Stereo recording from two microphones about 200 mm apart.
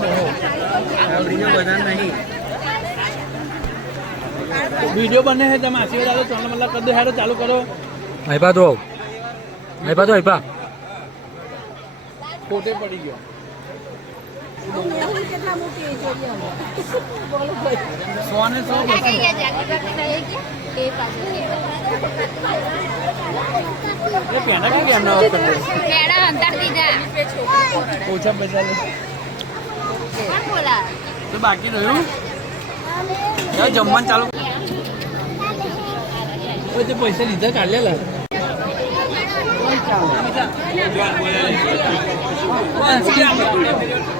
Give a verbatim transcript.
video बने है તમે આશીર્વાદ આલો ચેનલ મતલબ કરી દો હેડો ચાલુ કરો આઈપા તો આઈપા તો આઈપા ફોટે પડી ગયો કેટલા મોટી એ જોડી બોલો ભાઈ સોને સો બસો એ પાછો એ પેના કે કેમ ના કરતો પેડા અંતર દીધા ઓછા પૈસા લે કોણ બોલા તો બાકી રહ્યું યાર જમવાનું ચાલુ ઓય પૈસા લીધા કાઢલેલા કોણ ચાલે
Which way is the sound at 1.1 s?
60° right (ahead or behind).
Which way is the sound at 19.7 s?
20° left (ahead or behind).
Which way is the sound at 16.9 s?
20° right (ahead or behind).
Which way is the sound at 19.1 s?
40° left (ahead or behind).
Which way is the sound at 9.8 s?
5° left (ahead or behind).